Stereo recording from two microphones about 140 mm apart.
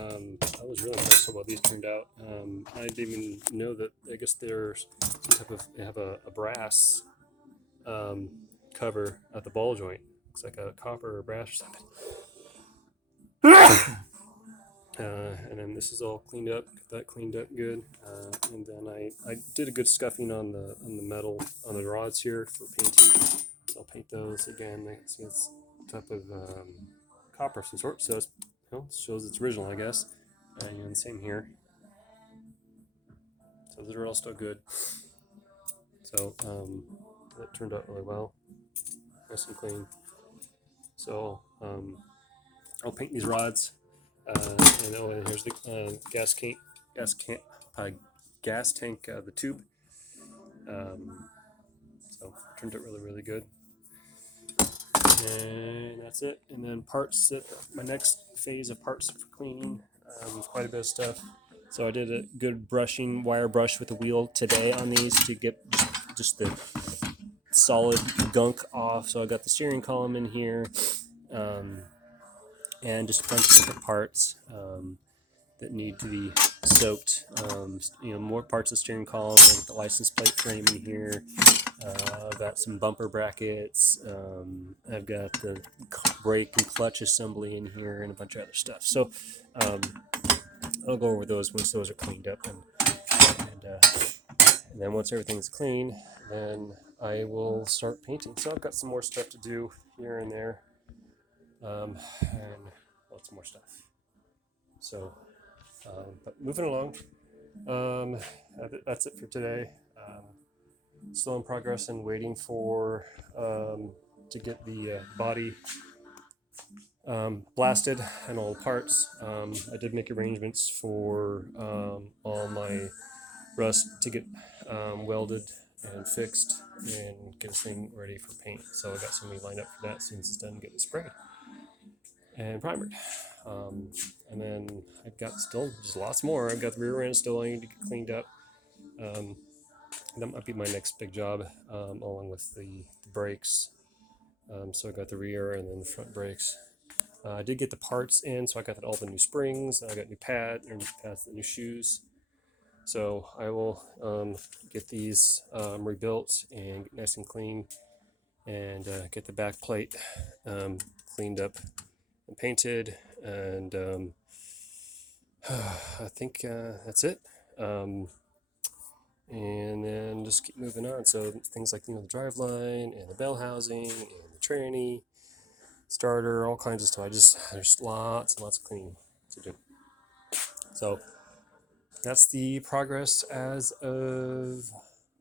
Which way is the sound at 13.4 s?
50° right (ahead or behind).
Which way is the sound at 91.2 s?
25° right (ahead or behind).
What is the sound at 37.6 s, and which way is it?
Speech, 30° left (ahead or behind).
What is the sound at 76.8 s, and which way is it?
Cutlery, 15° right (ahead or behind).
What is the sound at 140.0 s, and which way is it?
Speech, 10° right (ahead or behind).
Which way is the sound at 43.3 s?
40° left (ahead or behind).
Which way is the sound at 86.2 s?
25° right (ahead or behind).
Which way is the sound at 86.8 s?
25° right (ahead or behind).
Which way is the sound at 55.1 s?
30° left (ahead or behind).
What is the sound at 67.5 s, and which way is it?
Speech, 30° right (ahead or behind).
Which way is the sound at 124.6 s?
25° right (ahead or behind).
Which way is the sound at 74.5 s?
25° right (ahead or behind).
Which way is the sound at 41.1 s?
20° left (ahead or behind).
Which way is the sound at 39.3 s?
30° left (ahead or behind).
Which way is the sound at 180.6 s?
30° right (ahead or behind).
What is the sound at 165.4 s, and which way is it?
Speech, 5° right (ahead or behind).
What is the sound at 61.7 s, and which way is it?
Speech, 35° right (ahead or behind).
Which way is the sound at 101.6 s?
30° right (ahead or behind).